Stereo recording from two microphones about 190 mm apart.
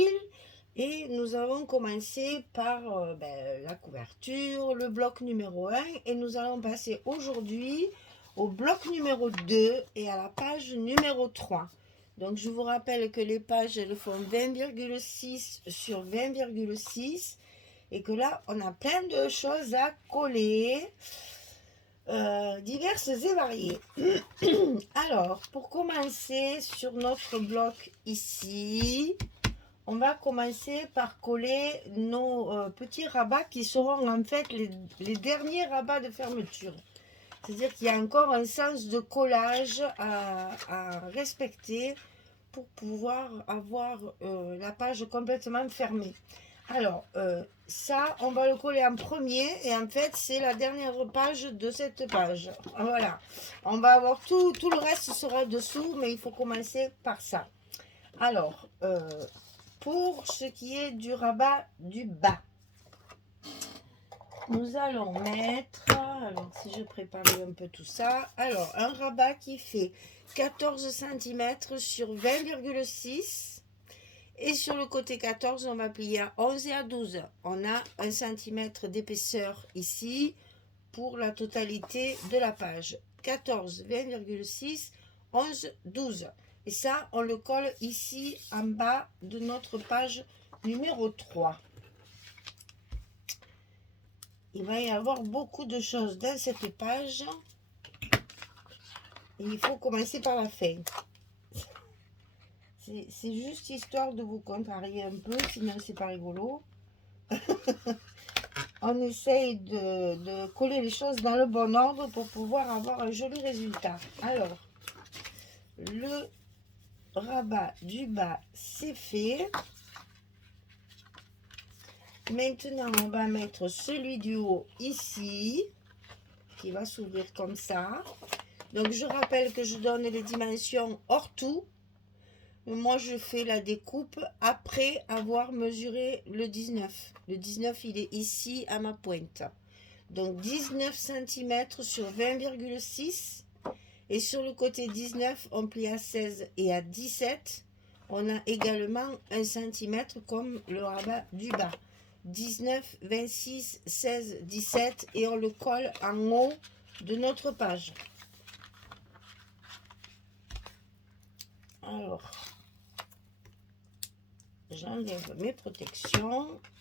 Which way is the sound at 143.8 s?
45° left (ahead or behind).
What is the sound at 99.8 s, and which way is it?
Speech, 40° left (ahead or behind).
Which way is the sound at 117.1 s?
35° left (ahead or behind).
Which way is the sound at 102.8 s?
35° left (ahead or behind).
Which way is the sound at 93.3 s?
40° left (ahead or behind).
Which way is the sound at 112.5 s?
35° left (ahead or behind).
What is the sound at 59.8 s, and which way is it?
Speech, 40° left (ahead or behind).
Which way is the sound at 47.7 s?
40° left (ahead or behind).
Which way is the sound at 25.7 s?
40° left (ahead or behind).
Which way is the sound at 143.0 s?
40° left (ahead or behind).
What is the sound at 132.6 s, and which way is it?
Speech, 45° left (ahead or behind).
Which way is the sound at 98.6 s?
10° left (ahead or behind).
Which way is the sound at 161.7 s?
40° left (ahead or behind).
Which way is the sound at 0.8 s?
40° left (ahead or behind).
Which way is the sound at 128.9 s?
40° left (ahead or behind).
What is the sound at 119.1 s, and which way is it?
Speech, 40° left (ahead or behind).